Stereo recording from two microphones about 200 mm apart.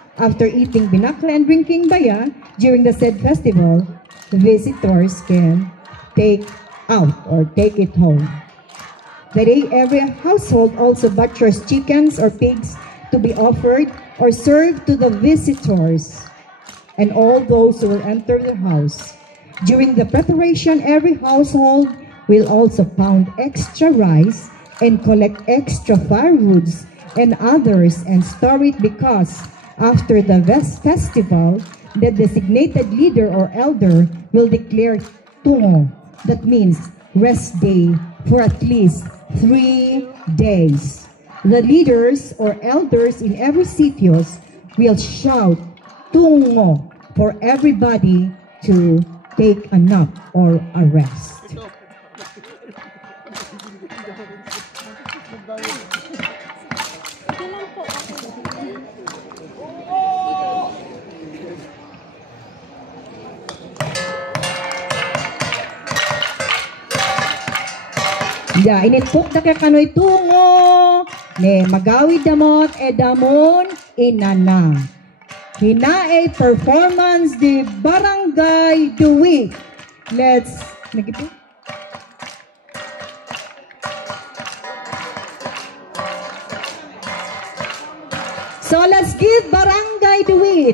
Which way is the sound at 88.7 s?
50° left (ahead or behind).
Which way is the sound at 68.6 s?
50° left (ahead or behind).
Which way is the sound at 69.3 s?
50° left (ahead or behind).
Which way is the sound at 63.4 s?
5° left (ahead or behind).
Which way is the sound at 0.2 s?
45° left (ahead or behind).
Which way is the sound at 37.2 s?
50° left (ahead or behind).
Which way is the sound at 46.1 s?
50° left (ahead or behind).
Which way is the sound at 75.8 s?
45° left (ahead or behind).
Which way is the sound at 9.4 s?
45° left (ahead or behind).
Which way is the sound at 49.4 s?
50° left (ahead or behind).